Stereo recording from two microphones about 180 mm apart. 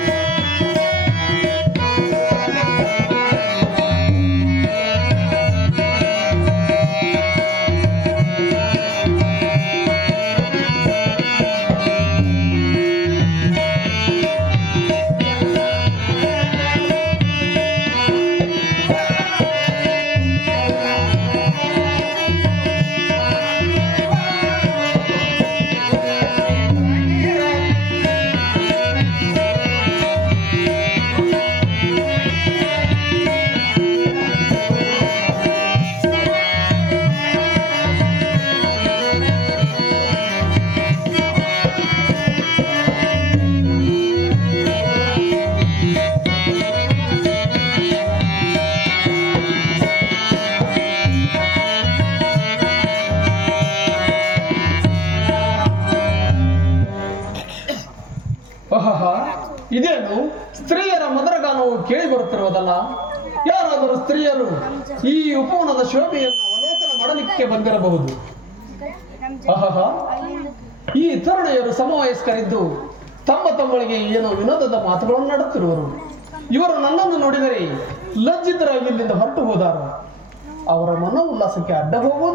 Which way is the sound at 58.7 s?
65° right (ahead or behind).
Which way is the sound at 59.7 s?
55° right (ahead or behind).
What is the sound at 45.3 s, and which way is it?
Tabla, 60° right (ahead or behind).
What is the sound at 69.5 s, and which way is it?
Speech, 50° right (ahead or behind).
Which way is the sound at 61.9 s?
55° right (ahead or behind).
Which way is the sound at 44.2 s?
60° right (ahead or behind).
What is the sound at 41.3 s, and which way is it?
Music, 55° right (ahead or behind).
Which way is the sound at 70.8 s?
50° right (ahead or behind).